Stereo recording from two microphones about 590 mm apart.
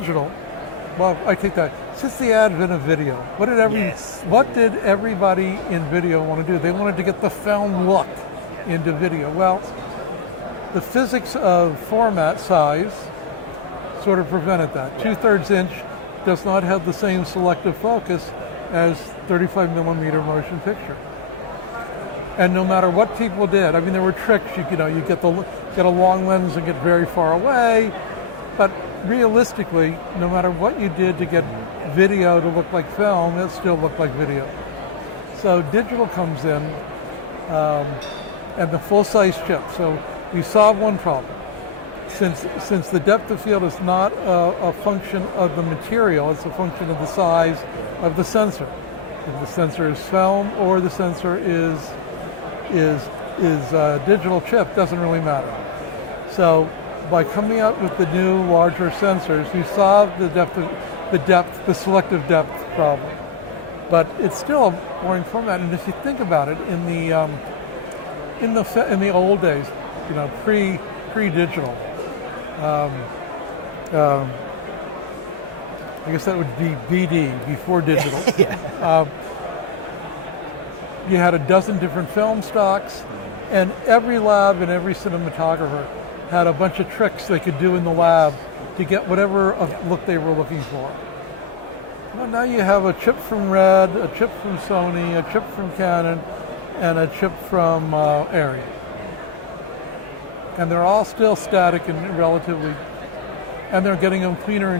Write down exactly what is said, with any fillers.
Well, I take that. Since the advent of video, what did every yes. what did everybody in video want to do? They wanted to get the film look into video. Well, the physics of format size sort of prevented that. Yeah. Two-thirds inch does not have the same selective focus as thirty-five millimeter motion picture. And no matter what people did, I mean, there were tricks. You, you know, you get the get a long lens and get very far away, but realistically, no matter what you did to get video to look like film, it still looked like video. So digital comes in, um, and the full-size chip. So we solve one problem. Since since the depth of field is not a, a function of the material, it's a function of the size of the sensor. If the sensor is film or the sensor is is is a digital chip, doesn't really matter. So by coming out with the new larger sensors, you solve the depth of the depth, the selective depth problem. But it's still a boring format. And if you think about it, in the um, in the in the old days, you know, pre pre digital. Um, um, I guess that would be B D, before digital. yeah. um, you had a dozen different film stocks, and every lab and every cinematographer had a bunch of tricks they could do in the lab to get whatever look they were looking for. Well, now you have a chip from Red, a chip from Sony, a chip from Canon, and a chip from uh, Arri. And they're all still static and relatively, and they're getting them cleaner and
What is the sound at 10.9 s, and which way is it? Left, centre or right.
Speech, left.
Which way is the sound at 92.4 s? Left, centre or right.
Left.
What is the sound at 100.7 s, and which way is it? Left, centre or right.
Speech, left.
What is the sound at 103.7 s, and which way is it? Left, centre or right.
Speech, left.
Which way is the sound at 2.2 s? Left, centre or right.
Left.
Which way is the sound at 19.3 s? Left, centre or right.
Left.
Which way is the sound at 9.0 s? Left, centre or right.
Left.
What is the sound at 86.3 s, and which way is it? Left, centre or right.
Speech, left.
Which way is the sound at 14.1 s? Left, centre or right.
Left.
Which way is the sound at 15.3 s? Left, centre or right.
Left.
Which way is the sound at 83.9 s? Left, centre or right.
Left.